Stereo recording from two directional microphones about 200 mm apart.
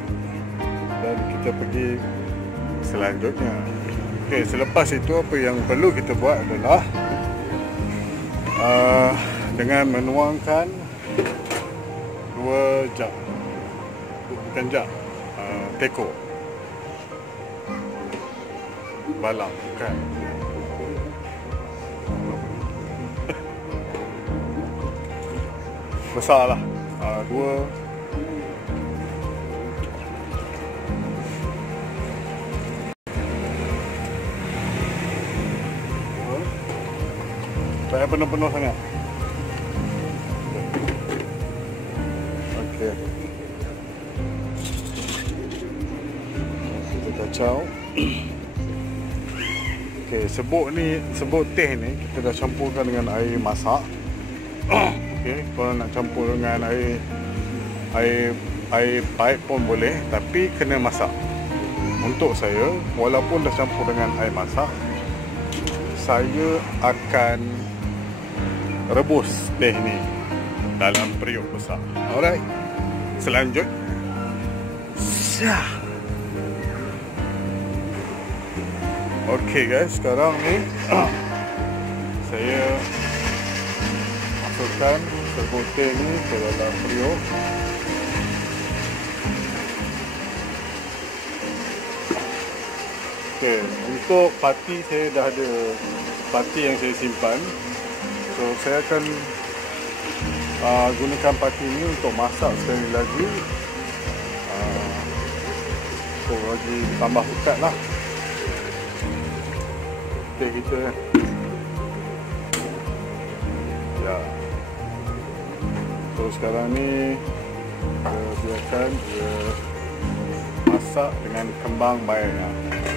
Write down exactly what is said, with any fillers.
Dan kita pergi selanjutnya. Okey, selepas itu apa yang perlu kita buat adalah uh, dengan menuangkan dua jak, bukan jak, uh, teko balang, bukan. Besar lah, uh, dua tak payah penuh-penuh sangat. Okey, kita kacau. Okey, sebut ni, sebut teh ni kita dah campurkan dengan air masak. Okey, kalau nak campur dengan air air air pipe pun boleh, tapi kena masak. Untuk saya, walaupun dah campur dengan air masak, saya akan rebus teh ni dalam periuk besar. Alright. Selanjut, Syah. Okey guys, sekarang ni saya masukkan serbuk teh ni ke dalam periuk. Okey, untuk pati saya dah ada pati yang saya simpan. So saya akan uh, gunakan pati ni untuk masak sekali lagi. Uh, so lagi tambah pekat lah teh kita. Ya. So sekarang ni kita biarkan dia masak dengan kembang bayar.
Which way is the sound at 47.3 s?
30° right (ahead or behind).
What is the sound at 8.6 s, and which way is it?
Speech, 20° right (ahead or behind).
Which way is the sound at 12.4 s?
5° right (ahead or behind).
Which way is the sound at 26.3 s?
5° right (ahead or behind).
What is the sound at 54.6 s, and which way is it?
Speech, 5° right (ahead or behind).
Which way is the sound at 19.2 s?
Centre (ahead or behind).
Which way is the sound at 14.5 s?
5° right (ahead or behind).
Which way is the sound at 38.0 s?
5° right (ahead or behind).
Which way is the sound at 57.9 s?
10° right (ahead or behind).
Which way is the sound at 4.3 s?
Centre (ahead or behind).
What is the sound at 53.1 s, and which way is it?
Speech, 15° right (ahead or behind).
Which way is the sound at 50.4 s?
5° right (ahead or behind).